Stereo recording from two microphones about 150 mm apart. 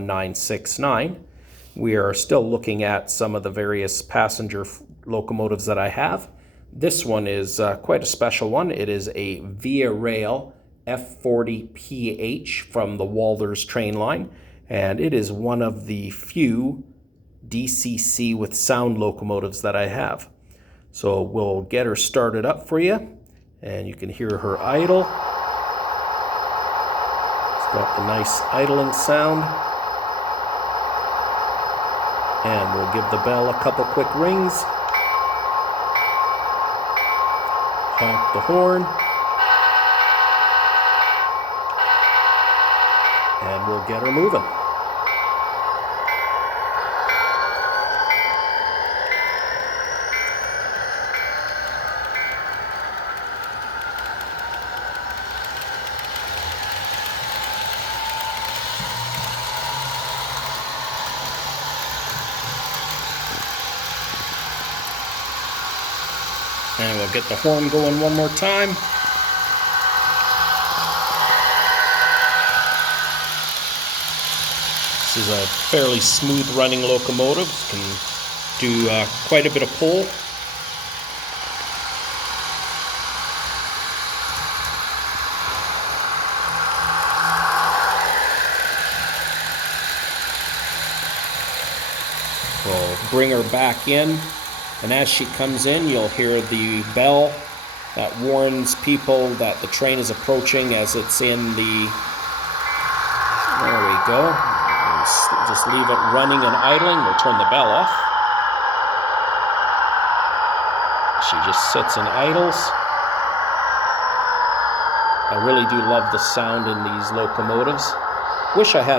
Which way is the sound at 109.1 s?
15° right (ahead or behind).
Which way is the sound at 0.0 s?
10° right (ahead or behind).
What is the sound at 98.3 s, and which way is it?
Speech, 25° right (ahead or behind).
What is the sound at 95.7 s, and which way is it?
Speech, 25° right (ahead or behind).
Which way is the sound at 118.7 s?
20° right (ahead or behind).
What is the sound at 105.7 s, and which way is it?
Speech, 25° right (ahead or behind).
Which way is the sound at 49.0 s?
45° left (ahead or behind).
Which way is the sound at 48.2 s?
60° left (ahead or behind).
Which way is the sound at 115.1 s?
20° right (ahead or behind).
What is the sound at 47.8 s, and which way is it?
Train, 45° left (ahead or behind).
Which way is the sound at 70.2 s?
30° right (ahead or behind).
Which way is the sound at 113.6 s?
15° right (ahead or behind).